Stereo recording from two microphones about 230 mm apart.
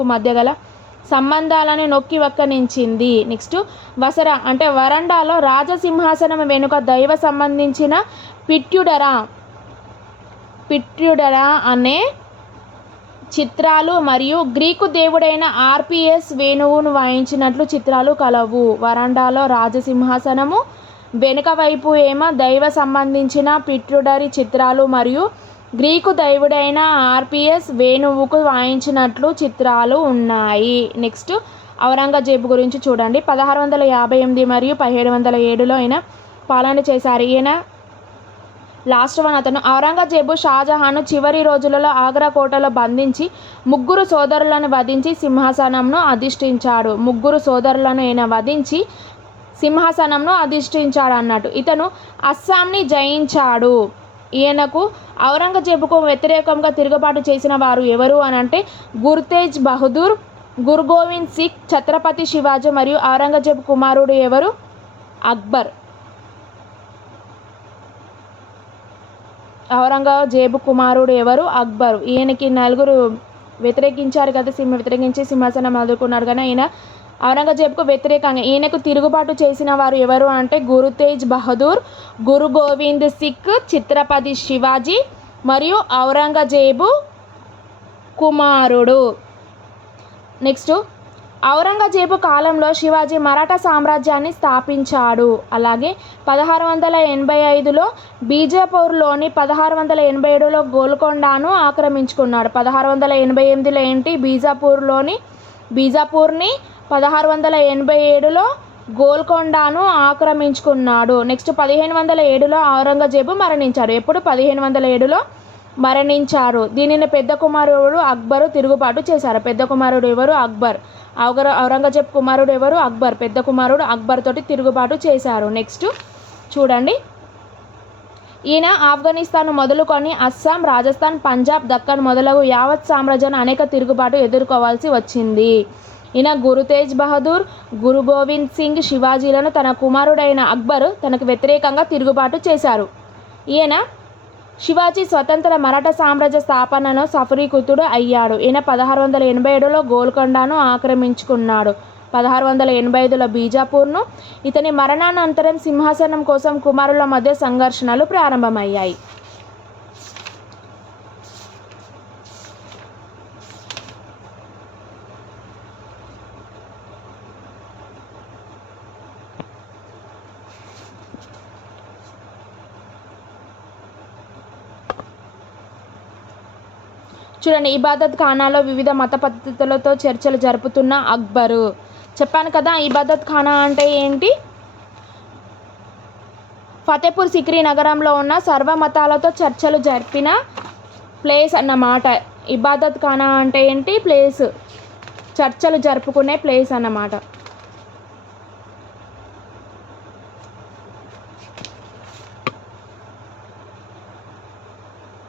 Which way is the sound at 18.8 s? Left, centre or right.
Centre.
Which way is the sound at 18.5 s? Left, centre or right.
Centre.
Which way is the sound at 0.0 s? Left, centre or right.
Centre.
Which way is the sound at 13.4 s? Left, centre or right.
Left.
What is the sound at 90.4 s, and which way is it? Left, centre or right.
Speech, centre.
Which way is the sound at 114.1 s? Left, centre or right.
Centre.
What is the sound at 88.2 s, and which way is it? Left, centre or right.
A woman's voice, left.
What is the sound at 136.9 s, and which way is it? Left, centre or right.
A woman's voice, centre.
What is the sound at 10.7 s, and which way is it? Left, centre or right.
A woman's voice, left.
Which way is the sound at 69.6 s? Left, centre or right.
Left.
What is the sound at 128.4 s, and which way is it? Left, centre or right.
A woman's voice, left.